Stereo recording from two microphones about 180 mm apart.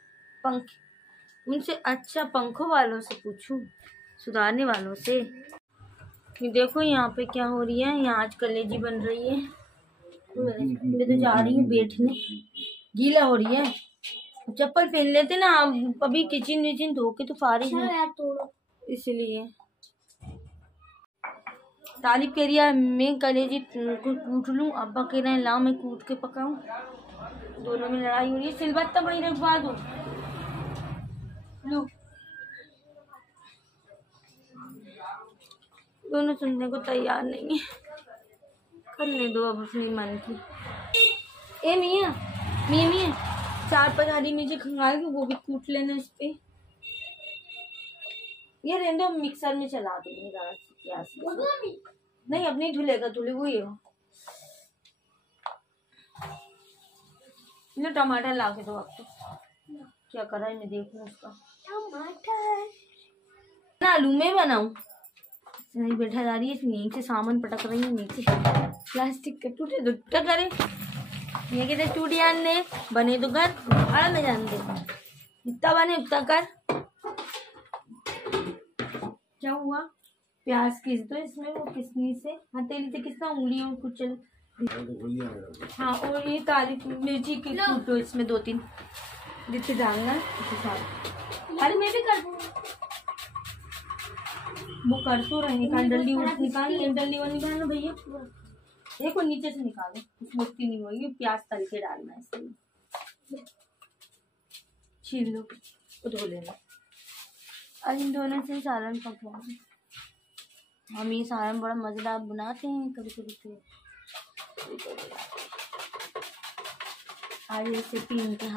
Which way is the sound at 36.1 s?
5° left (ahead or behind).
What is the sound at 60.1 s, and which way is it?
A woman's voice, 5° left (ahead or behind).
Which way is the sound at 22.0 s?
Centre (ahead or behind).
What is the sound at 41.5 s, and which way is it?
Speech, 10° right (ahead or behind).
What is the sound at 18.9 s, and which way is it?
A woman's voice, 15° right (ahead or behind).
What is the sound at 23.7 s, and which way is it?
A woman's voice, 5° left (ahead or behind).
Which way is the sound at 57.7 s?
5° left (ahead or behind).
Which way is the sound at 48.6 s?
20° left (ahead or behind).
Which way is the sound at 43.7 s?
15° left (ahead or behind).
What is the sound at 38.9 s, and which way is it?
A woman's voice, 10° left (ahead or behind).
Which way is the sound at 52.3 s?
15° left (ahead or behind).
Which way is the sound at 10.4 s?
20° right (ahead or behind).